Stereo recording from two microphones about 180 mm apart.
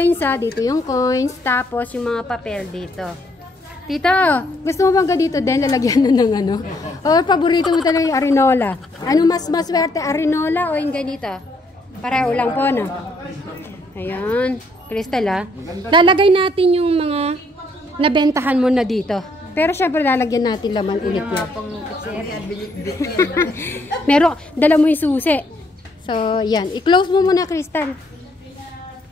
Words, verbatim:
Coins ha, dito yung coins, tapos yung mga papel dito. Tita, gusto mo bang ka dito din lalagyan na ng ano? O paborito mo talaga yung arenola? Ano mas maswerte, arenola o yung ganito? Pareho lang po, no? Ayan, crystal ha. Lalagay natin yung mga nabentahan mo na dito. Pero syempre lalagyan natin laman ulit yan. Meron, dala mo yung susi. So, yan. I-close mo muna, crystal.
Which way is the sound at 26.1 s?
30° left (ahead or behind).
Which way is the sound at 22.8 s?
15° left (ahead or behind).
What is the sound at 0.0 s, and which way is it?
A woman's voice, 10° left (ahead or behind).